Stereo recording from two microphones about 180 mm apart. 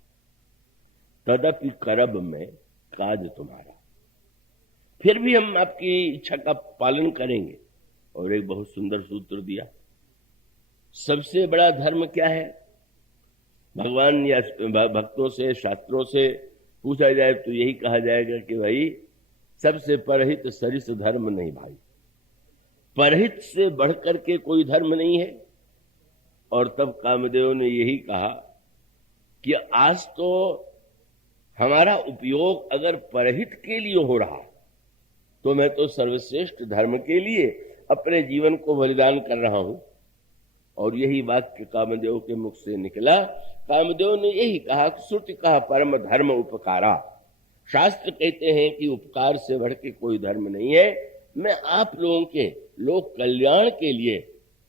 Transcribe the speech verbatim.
तदपि करब में काज तुम्हारा, फिर भी हम आपकी इच्छा का पालन करेंगे। और एक बहुत सुंदर सूत्र दिया, सबसे बड़ा धर्म क्या है? भगवान या भक्तों से, शास्त्रों से पूछा जाए तो यही कहा जाएगा कि भाई सबसे परहित सरिस धर्म नहीं भाई, परहित से बढ़कर के कोई धर्म नहीं है। और तब कामदेव ने यही कहा कि आज तो हमारा उपयोग अगर परहित के लिए हो रहा तो मैं तो सर्वश्रेष्ठ धर्म के लिए अपने जीवन को बलिदान कर रहा हूं। और यही वाक्य कामदेव के मुख से निकला। कामदेव ने यही कहा, श्रुति कहा परम धर्म उपकारा। शास्त्र कहते हैं कि उपकार से बढ़ के कोई धर्म नहीं है। मैं आप लोगों के लोक कल्याण के लिए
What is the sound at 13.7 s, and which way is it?
A man's voice, 45° right (ahead or behind).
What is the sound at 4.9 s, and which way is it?
A man's voice, 40° right (ahead or behind).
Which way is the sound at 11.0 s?
40° right (ahead or behind).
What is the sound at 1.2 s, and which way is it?
A man's voice, 40° right (ahead or behind).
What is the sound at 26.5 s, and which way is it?
A man's voice, 40° right (ahead or behind).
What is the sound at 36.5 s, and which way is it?
A man's voice, 40° right (ahead or behind).